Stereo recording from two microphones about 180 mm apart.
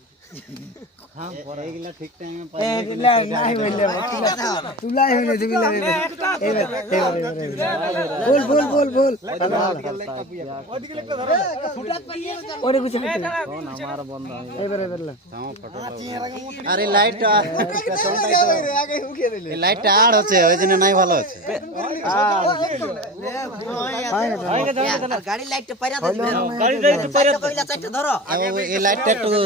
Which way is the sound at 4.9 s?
55° left (ahead or behind).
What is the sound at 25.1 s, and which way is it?
Speech, centre (ahead or behind).